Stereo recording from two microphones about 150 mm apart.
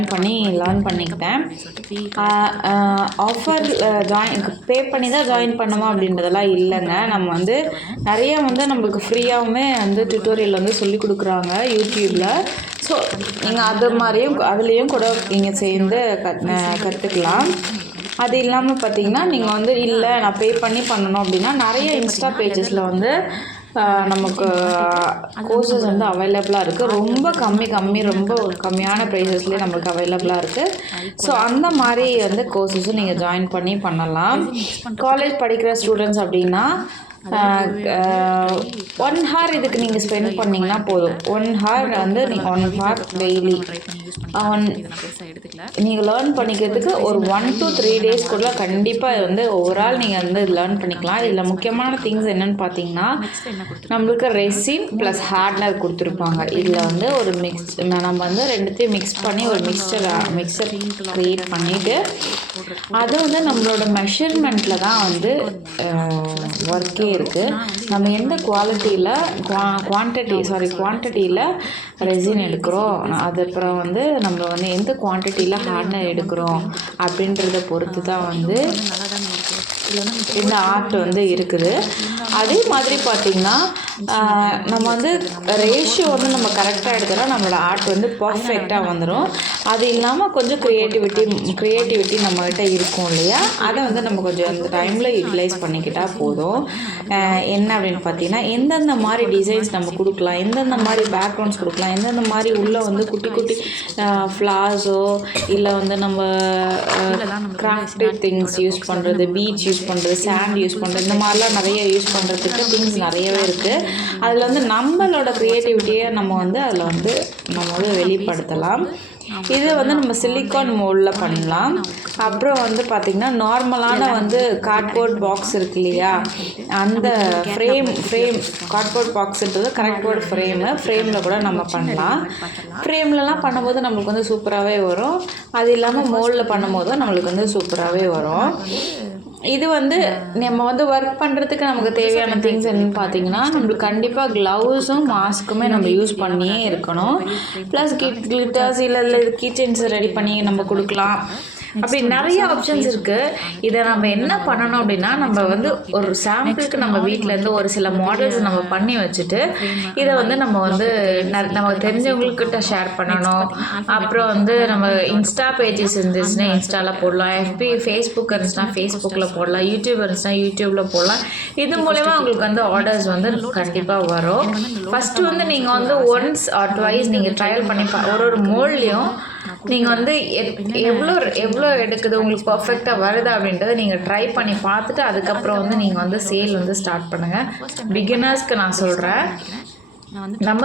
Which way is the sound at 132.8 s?
20° right (ahead or behind).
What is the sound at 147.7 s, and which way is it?
Speech, 10° right (ahead or behind).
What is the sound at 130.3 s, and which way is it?
A woman's voice, 15° right (ahead or behind).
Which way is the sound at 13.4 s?
10° right (ahead or behind).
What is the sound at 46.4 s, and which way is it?
Speech, 10° right (ahead or behind).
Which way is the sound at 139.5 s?
15° right (ahead or behind).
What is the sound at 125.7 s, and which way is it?
A woman's voice, 15° right (ahead or behind).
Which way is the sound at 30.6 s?
20° right (ahead or behind).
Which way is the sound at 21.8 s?
10° right (ahead or behind).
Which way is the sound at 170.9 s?
30° right (ahead or behind).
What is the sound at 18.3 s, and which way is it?
Speech, 15° right (ahead or behind).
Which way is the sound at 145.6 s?
10° right (ahead or behind).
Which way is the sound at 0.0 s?
10° right (ahead or behind).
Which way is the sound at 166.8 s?
10° right (ahead or behind).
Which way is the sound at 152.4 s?
10° right (ahead or behind).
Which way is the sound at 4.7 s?
15° right (ahead or behind).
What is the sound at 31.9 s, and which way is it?
Speech, 15° right (ahead or behind).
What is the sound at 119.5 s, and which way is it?
A woman's voice, 15° right (ahead or behind).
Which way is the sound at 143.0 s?
10° right (ahead or behind).